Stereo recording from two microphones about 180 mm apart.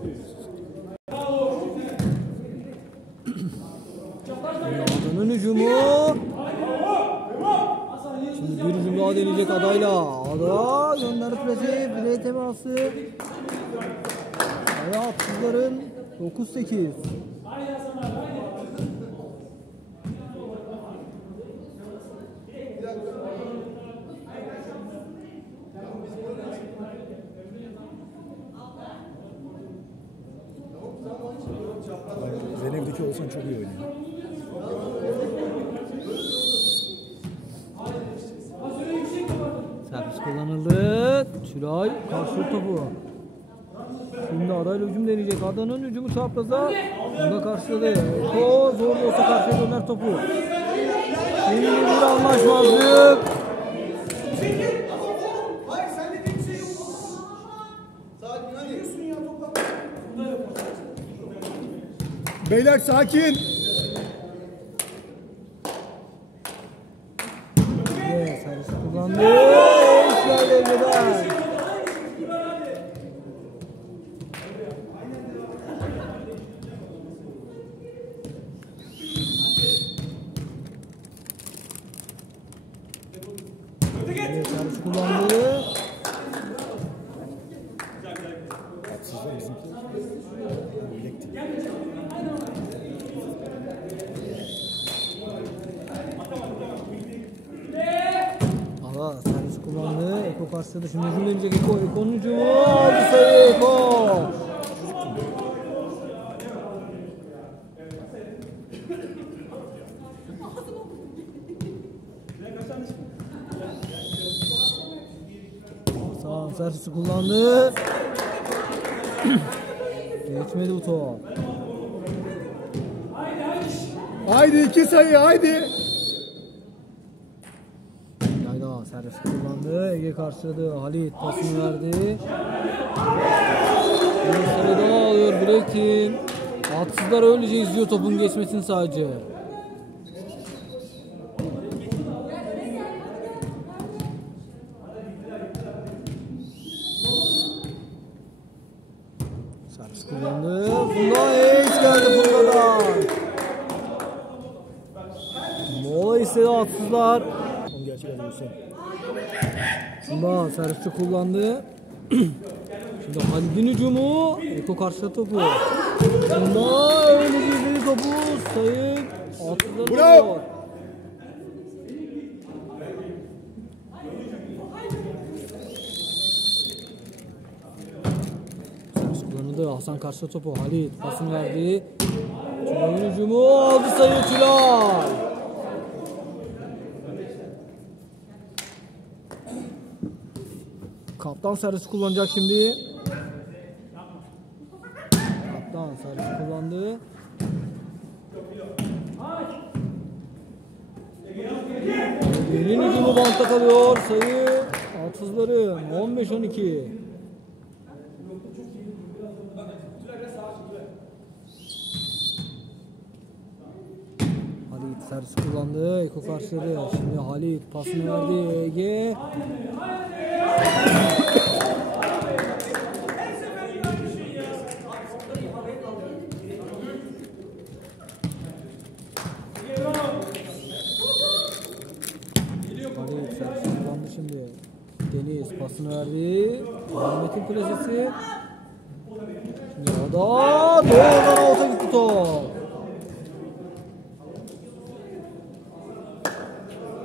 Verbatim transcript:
Ada'nın hücumu. Şimdi bir hücum daha deneyecek Ada'yla. Ada gönderdi presi. Bilek teması. Aya atışların dokuz sekiz. Zeynep'deki olsan çok iyi oynuyor. Servis kullanıldı. Tülay karşı topu. Şimdi Ada'yla hücum deneyecek. Ada'nın hücumu çapraza. Bunda karşıladı. O zor da olsa karşıya döner topu. Şimdi bir anlaşmazlık. Beyler sakin. Evet, servis kullandı. İşler devreden. Evet, servis kullandı. Ada servis kullandı. Eko karşıladı. Şimdi hücum deneyecek Eko. Eko'nun hücumu. Aldı sayı Eko. Sağ servisi kullandı. Geçmedi bu top. Haydi iki sayı haydi. Yayda servis kullandı. Ege karşıladı. Halit pasını verdi. Bir sayı daha alıyor Brekin. Atsızlar öylece izliyor topun geçmesini sadece. Servis kullandı. Funda eş geldi Funda'dan. Mola istedi atsızlar. Funda servisi kullandı. Şimdi Halid'in hücumu. Eko karşıladı topu. Funda öyle izledi topu. Sayı atsızlar oluyor. Hasan karşı topu. Halit pasını verdi. Tülay'ın hücumu aldı sayı Tülay. Kaptan servisi kullanacak şimdi. Kaptan servisi kullandı. Ege'nin hücumu bantta kalıyor. Sayı altızların on beş on iki. Servis kullandı. Eko karşıladı. Şimdi Halit pasını verdi. Ege. Halit servis kullandı şimdi. Deniz pasını verdi. Ahmet'in presesi. Şimdi o da doğrudan orta gitti top.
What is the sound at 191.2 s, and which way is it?
Speech, 25° right (ahead or behind).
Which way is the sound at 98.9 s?
20° right (ahead or behind).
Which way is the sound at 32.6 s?
60° left (ahead or behind).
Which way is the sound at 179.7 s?
30° right (ahead or behind).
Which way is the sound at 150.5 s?
25° right (ahead or behind).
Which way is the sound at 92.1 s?
70° left (ahead or behind).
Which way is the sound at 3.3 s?
25° right (ahead or behind).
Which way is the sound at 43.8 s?
15° right (ahead or behind).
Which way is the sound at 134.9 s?
30° right (ahead or behind).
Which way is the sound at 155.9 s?
20° right (ahead or behind).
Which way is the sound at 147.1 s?
20° right (ahead or behind).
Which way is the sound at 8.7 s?
25° right (ahead or behind).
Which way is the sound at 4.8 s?
15° right (ahead or behind).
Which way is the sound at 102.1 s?
30° right (ahead or behind).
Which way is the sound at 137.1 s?
30° right (ahead or behind).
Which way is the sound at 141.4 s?
5° left (ahead or behind).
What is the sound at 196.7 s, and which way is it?
Speech, 35° right (ahead or behind).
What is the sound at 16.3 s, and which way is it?
A man's voice, 25° right (ahead or behind).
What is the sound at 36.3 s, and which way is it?
Owl, 20° right (ahead or behind).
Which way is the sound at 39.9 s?
5° right (ahead or behind).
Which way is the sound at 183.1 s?
35° right (ahead or behind).